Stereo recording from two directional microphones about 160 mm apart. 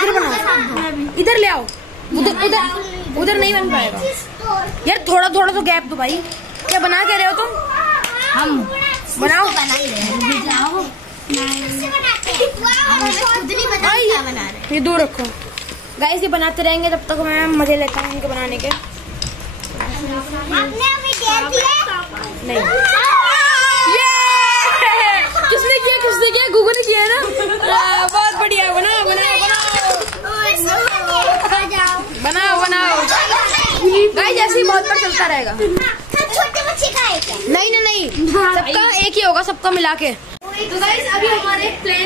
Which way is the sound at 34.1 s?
Centre (ahead or behind).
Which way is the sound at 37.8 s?
35° right (ahead or behind).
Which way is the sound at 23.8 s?
5° right (ahead or behind).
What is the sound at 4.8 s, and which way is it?
A woman's voice, 15° right (ahead or behind).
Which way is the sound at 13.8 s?
25° right (ahead or behind).